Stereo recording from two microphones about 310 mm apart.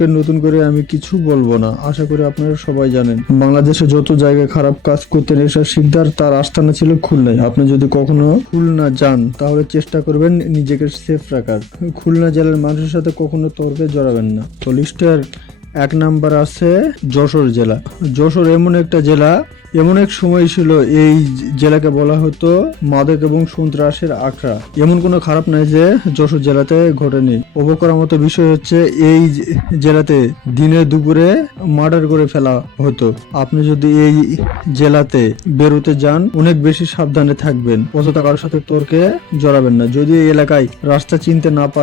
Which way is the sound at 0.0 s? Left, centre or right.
Left.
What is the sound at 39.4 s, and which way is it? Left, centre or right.
A man's voice, left.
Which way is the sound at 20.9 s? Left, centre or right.
Left.